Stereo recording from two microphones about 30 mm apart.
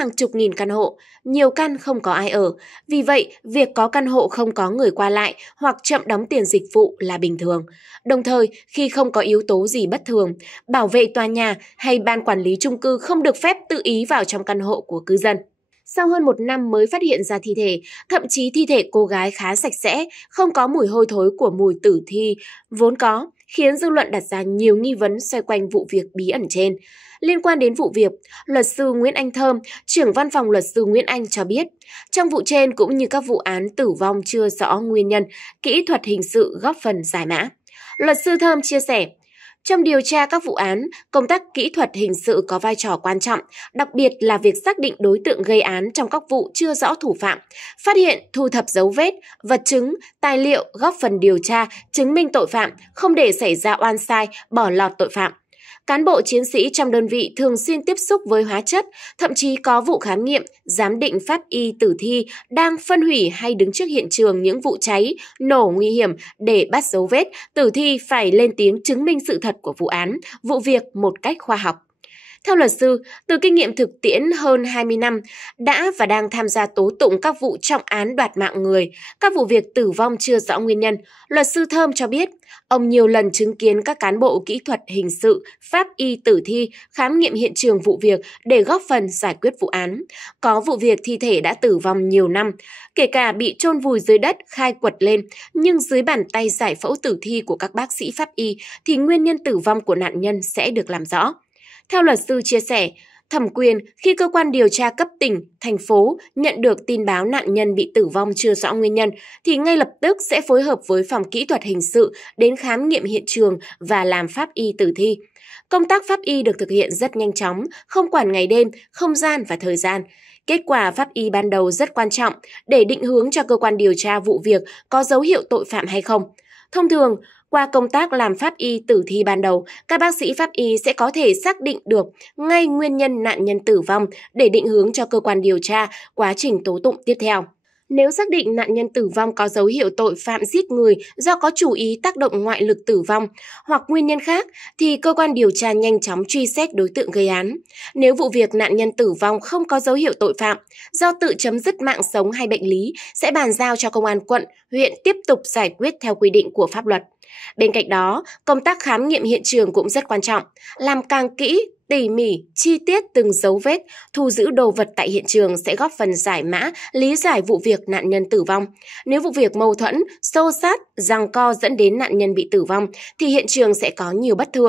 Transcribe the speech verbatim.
hàng chục nghìn căn hộ, nhiều căn không có ai ở. Vì vậy, việc có căn hộ không có người qua lại hoặc chậm đóng tiền dịch vụ là bình thường. Đồng thời, khi không có yếu tố gì bất thường, bảo vệ tòa nhà hay ban quản lý chung cư không được phép tự ý vào trong căn hộ của cư dân. Sau hơn một năm mới phát hiện ra thi thể, thậm chí thi thể cô gái khá sạch sẽ, không có mùi hôi thối của mùi tử thi vốn có, khiến dư luận đặt ra nhiều nghi vấn xoay quanh vụ việc bí ẩn trên. Liên quan đến vụ việc, luật sư Nguyễn Anh Thơm, trưởng văn phòng luật sư Nguyễn Anh cho biết, trong vụ trên cũng như các vụ án tử vong chưa rõ nguyên nhân, kỹ thuật hình sự góp phần giải mã. Luật sư Thơm chia sẻ, trong điều tra các vụ án, công tác kỹ thuật hình sự có vai trò quan trọng, đặc biệt là việc xác định đối tượng gây án trong các vụ chưa rõ thủ phạm, phát hiện, thu thập dấu vết, vật chứng, tài liệu góp phần điều tra, chứng minh tội phạm, không để xảy ra oan sai, bỏ lọt tội phạm. Cán bộ chiến sĩ trong đơn vị thường xuyên tiếp xúc với hóa chất, thậm chí có vụ khám nghiệm, giám định pháp y tử thi đang phân hủy hay đứng trước hiện trường những vụ cháy, nổ nguy hiểm để bắt dấu vết, tử thi phải lên tiếng chứng minh sự thật của vụ án, vụ việc một cách khoa học. Theo luật sư, từ kinh nghiệm thực tiễn hơn hai mươi năm, đã và đang tham gia tố tụng các vụ trọng án đoạt mạng người, các vụ việc tử vong chưa rõ nguyên nhân, luật sư Thơm cho biết, ông nhiều lần chứng kiến các cán bộ kỹ thuật hình sự, pháp y tử thi khám nghiệm hiện trường vụ việc để góp phần giải quyết vụ án. Có vụ việc thi thể đã tử vong nhiều năm, kể cả bị chôn vùi dưới đất khai quật lên, nhưng dưới bàn tay giải phẫu tử thi của các bác sĩ pháp y thì nguyên nhân tử vong của nạn nhân sẽ được làm rõ. Theo luật sư chia sẻ, thẩm quyền khi cơ quan điều tra cấp tỉnh, thành phố nhận được tin báo nạn nhân bị tử vong chưa rõ nguyên nhân thì ngay lập tức sẽ phối hợp với phòng kỹ thuật hình sự đến khám nghiệm hiện trường và làm pháp y tử thi. Công tác pháp y được thực hiện rất nhanh chóng, không quản ngày đêm, không gian và thời gian. Kết quả pháp y ban đầu rất quan trọng để định hướng cho cơ quan điều tra vụ việc có dấu hiệu tội phạm hay không. Thông thường, qua công tác làm pháp y tử thi ban đầu, các bác sĩ pháp y sẽ có thể xác định được ngay nguyên nhân nạn nhân tử vong để định hướng cho cơ quan điều tra quá trình tố tụng tiếp theo. Nếu xác định nạn nhân tử vong có dấu hiệu tội phạm giết người do có chủ ý tác động ngoại lực tử vong hoặc nguyên nhân khác, thì cơ quan điều tra nhanh chóng truy xét đối tượng gây án. Nếu vụ việc nạn nhân tử vong không có dấu hiệu tội phạm, do tự chấm dứt mạng sống hay bệnh lý, sẽ bàn giao cho công an quận, huyện tiếp tục giải quyết theo quy định của pháp luật. Bên cạnh đó, công tác khám nghiệm hiện trường cũng rất quan trọng, làm càng kỹ, tỉ mỉ, chi tiết từng dấu vết, thu giữ đồ vật tại hiện trường sẽ góp phần giải mã, lý giải vụ việc nạn nhân tử vong. Nếu vụ việc mâu thuẫn, xô xát, giằng co dẫn đến nạn nhân bị tử vong, thì hiện trường sẽ có nhiều bất thường.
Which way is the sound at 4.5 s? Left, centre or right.
Centre.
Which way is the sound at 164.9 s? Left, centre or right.
Left.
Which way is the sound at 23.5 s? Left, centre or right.
Left.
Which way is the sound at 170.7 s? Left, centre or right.
Left.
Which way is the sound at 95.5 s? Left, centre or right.
Centre.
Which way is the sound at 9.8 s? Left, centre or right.
Left.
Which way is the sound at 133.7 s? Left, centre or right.
Left.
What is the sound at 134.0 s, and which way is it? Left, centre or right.
A woman's voice, left.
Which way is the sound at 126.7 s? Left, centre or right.
Left.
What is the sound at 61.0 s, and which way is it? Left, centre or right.
A woman's voice, left.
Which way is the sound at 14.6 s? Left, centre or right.
Left.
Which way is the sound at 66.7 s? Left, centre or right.
Centre.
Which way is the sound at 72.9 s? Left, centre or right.
Left.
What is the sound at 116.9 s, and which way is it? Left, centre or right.
A woman's voice, centre.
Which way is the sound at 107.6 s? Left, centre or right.
Left.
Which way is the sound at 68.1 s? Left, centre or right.
Left.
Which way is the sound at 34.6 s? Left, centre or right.
Left.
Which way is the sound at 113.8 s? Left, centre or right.
Left.